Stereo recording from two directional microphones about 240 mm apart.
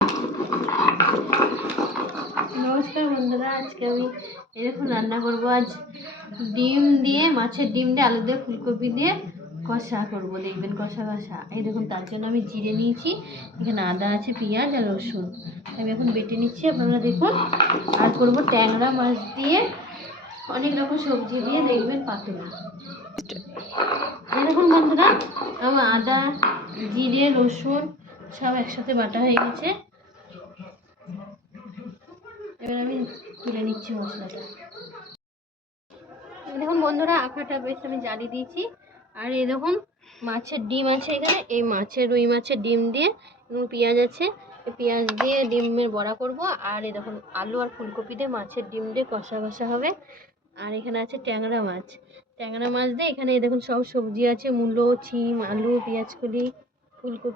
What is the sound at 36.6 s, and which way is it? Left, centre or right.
A woman's voice, centre.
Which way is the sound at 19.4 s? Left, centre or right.
Centre.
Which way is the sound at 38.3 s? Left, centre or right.
Centre.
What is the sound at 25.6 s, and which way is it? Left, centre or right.
A woman's voice, centre.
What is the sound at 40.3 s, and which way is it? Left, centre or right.
A woman's voice, centre.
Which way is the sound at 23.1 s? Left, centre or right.
Centre.